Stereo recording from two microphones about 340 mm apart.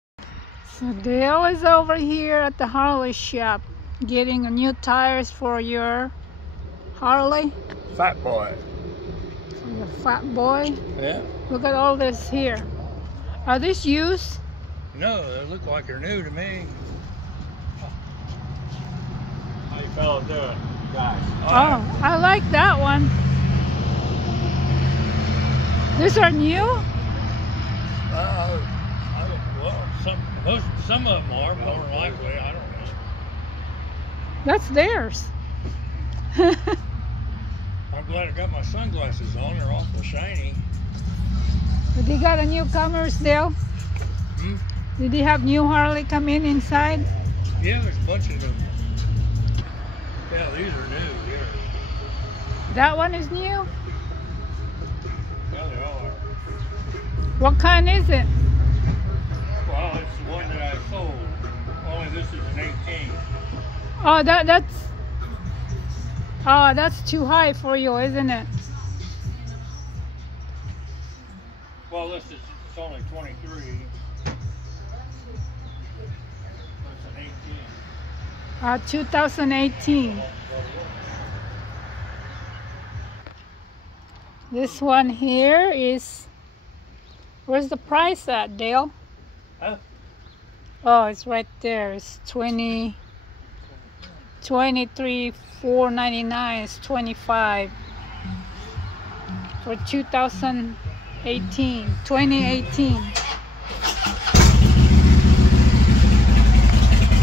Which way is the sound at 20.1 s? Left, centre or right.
Centre.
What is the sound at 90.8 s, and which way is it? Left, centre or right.
Speech, centre.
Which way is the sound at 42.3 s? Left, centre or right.
Centre.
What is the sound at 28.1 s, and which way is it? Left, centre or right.
Vehicle, centre.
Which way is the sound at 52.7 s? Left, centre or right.
Centre.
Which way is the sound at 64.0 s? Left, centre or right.
Centre.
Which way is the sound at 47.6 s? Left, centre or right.
Left.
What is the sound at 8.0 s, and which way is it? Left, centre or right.
Speech, centre.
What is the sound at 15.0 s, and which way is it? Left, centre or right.
Speech, right.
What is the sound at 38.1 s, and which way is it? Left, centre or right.
Speech, left.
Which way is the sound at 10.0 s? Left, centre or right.
Centre.